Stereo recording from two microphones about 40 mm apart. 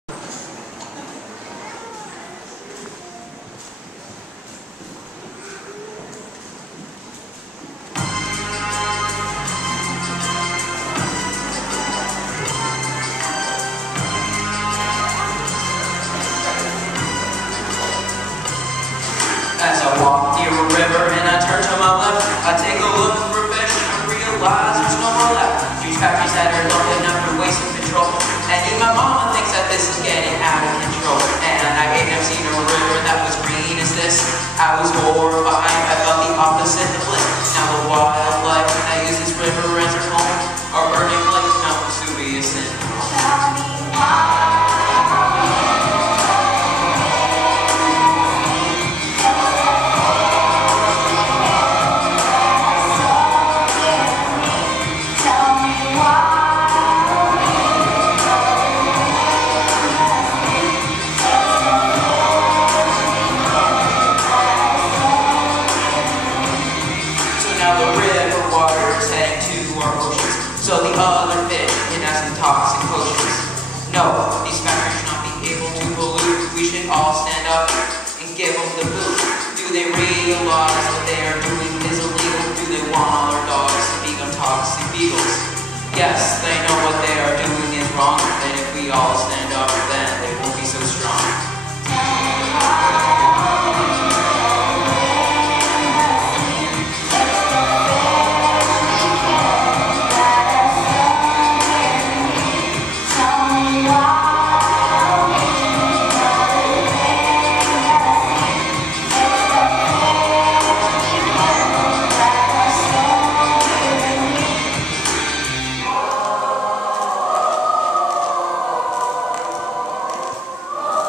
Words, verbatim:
As I walk near a river and I turn to my left, I take a look for fish and I realize there's no more left. Huge factories that are looking after waste and control. And even my mama thinks that this is getting out of control. And I ain't never seen a river that was green as this. I was horrified, I felt the opposite of bliss. Now the wildlife that use this river as their home are burning like Mount Vesuvius in Rome. Tell me why. So the other fish can have some toxic potions. No, these factories should not be able to pollute. We should all stand up and give them the boot. Do they realize what they are doing is illegal? Do they want all our dogs to become toxic beagles? Yes, they know what they are doing is wrong. And if we all stand up, then they won't be so strong.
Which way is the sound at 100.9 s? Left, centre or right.
Centre.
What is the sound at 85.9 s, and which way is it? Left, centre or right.
Music, centre.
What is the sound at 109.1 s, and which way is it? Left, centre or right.
Music, centre.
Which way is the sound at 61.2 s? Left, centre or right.
Left.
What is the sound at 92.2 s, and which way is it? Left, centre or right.
Music, centre.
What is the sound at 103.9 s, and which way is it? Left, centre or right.
Music, left.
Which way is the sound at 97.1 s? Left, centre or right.
Left.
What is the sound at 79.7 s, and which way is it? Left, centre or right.
Music, centre.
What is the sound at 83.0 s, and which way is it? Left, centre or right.
Music, centre.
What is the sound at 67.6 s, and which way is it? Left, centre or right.
Music, centre.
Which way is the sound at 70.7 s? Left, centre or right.
Centre.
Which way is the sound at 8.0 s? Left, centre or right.
Centre.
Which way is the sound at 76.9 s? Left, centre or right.
Centre.